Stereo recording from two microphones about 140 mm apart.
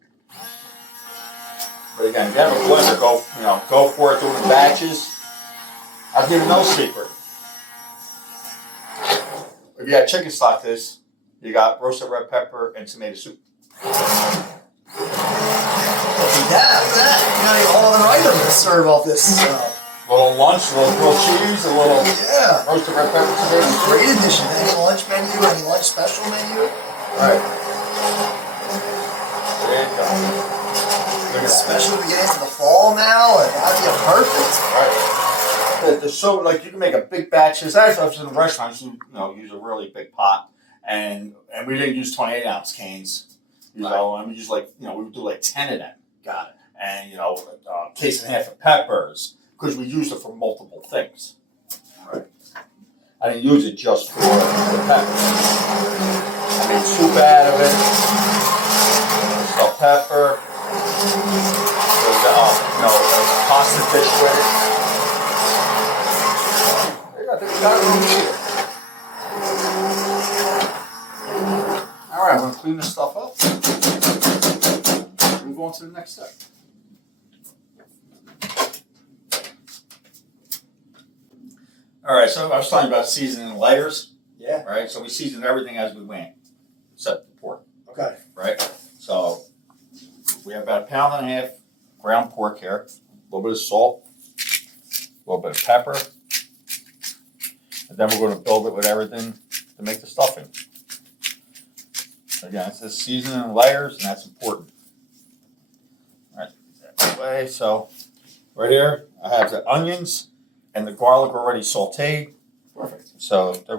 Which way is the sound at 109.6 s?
10° right (ahead or behind).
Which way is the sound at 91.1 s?
Centre (ahead or behind).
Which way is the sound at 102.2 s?
Centre (ahead or behind).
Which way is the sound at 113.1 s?
Centre (ahead or behind).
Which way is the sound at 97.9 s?
10° right (ahead or behind).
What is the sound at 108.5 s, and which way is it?
Speech, 50° right (ahead or behind).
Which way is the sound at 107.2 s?
Centre (ahead or behind).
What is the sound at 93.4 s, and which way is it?
Speech, 40° right (ahead or behind).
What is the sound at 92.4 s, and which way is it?
Speech, 10° right (ahead or behind).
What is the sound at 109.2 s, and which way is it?
Speech, 35° right (ahead or behind).